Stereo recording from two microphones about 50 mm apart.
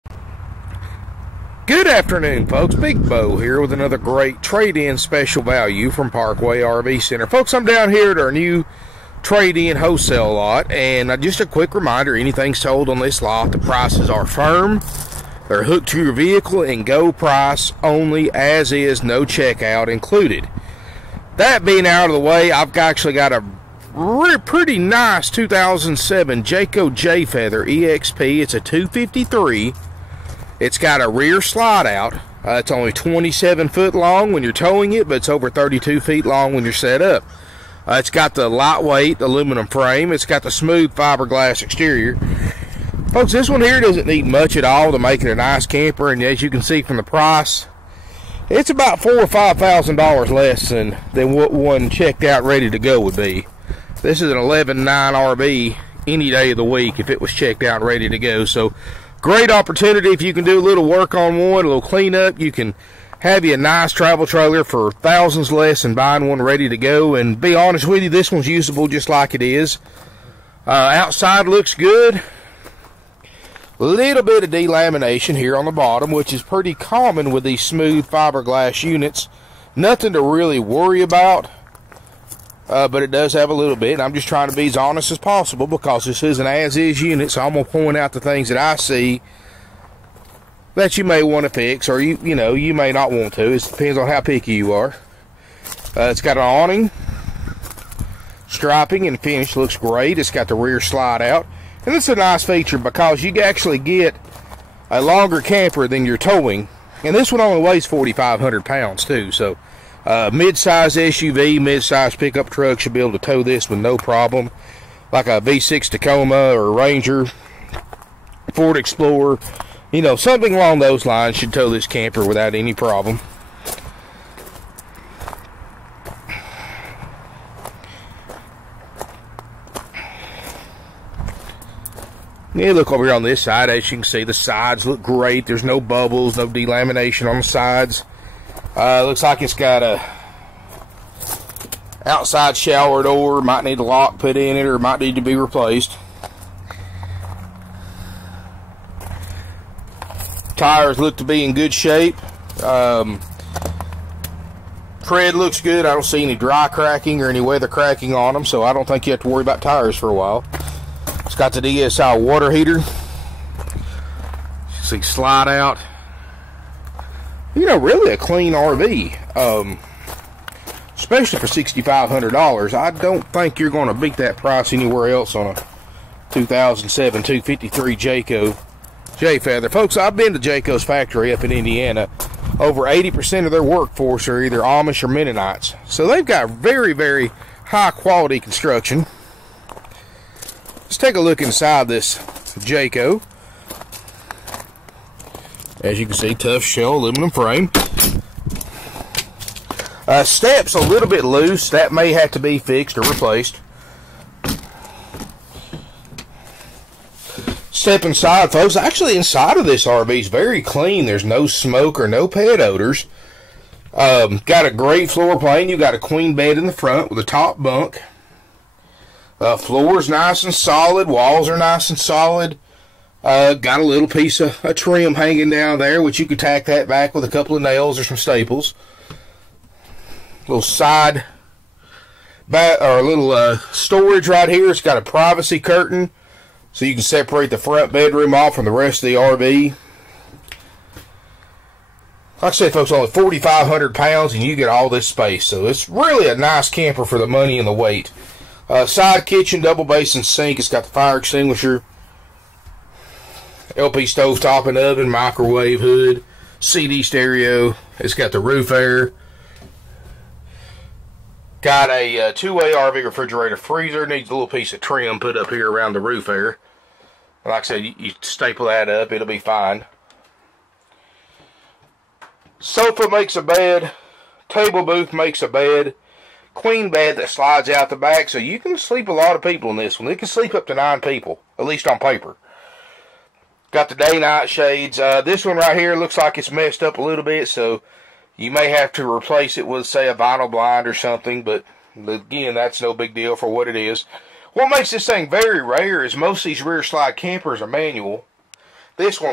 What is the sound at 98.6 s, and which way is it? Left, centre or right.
Speech, right.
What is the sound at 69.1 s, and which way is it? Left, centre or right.
Speech, right.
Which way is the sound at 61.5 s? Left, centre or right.
Right.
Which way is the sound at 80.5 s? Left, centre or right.
Centre.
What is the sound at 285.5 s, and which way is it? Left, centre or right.
Speech, right.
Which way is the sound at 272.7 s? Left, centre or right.
Centre.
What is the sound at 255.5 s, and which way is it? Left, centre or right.
Speech, right.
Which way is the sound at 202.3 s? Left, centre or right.
Right.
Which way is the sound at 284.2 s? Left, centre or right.
Right.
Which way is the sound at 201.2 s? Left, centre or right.
Right.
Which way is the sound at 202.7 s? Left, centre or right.
Right.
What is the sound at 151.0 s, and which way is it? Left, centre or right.
Speech, centre.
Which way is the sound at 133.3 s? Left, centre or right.
Right.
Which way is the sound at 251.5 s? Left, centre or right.
Right.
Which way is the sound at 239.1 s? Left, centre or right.
Right.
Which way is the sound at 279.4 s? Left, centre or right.
Right.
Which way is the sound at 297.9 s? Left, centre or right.
Right.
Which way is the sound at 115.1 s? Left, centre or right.
Centre.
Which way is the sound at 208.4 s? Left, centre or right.
Centre.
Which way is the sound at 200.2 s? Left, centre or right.
Right.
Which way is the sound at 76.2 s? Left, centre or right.
Right.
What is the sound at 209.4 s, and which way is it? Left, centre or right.
Speech, centre.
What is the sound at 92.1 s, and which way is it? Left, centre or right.
Speech, right.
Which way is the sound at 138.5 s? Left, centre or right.
Right.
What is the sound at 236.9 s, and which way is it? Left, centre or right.
Speech, centre.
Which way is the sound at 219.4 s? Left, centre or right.
Right.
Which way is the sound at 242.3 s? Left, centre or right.
Right.